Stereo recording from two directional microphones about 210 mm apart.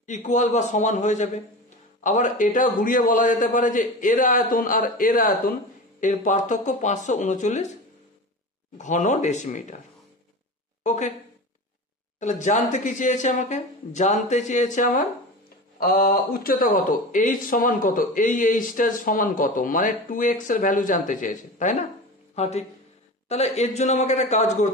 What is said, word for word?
Equal বা সমান হয়ে যাবে। আবার এটা ঘুরিয়ে বলা যেতে পারে যে এর আয়তন আর এর আয়তন এর পার্থক্য পাঁচশো উনচল্লিশ ঘন ডেসিমিটার। ওকে, তাহলে জানতে কি চেয়েছে আমাকে? জানতে চেয়েছে আমার উচ্চতা কত, এইচ সমান কত, এই এইচটা সমান কত, মানে টু এক্স এর ভ্যালু জানতে চেয়েছে, তাই না? হ্যাঁ ঠিক। তাহলে এর জন্য আমাকে একটা কাজ করতে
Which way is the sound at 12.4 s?
35° left (ahead or behind).